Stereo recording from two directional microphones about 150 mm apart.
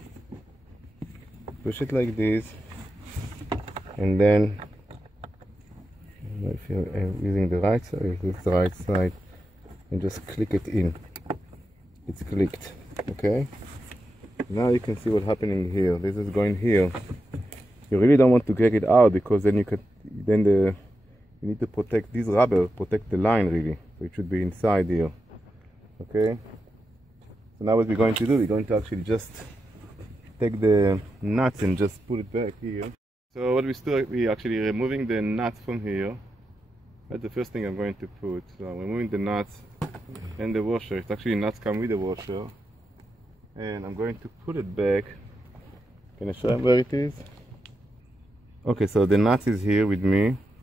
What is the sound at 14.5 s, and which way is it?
Speech, 25° left (ahead or behind).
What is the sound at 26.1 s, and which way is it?
Speech, 25° right (ahead or behind).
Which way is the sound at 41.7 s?
20° right (ahead or behind).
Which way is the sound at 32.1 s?
50° right (ahead or behind).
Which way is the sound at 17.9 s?
20° left (ahead or behind).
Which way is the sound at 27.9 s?
5° right (ahead or behind).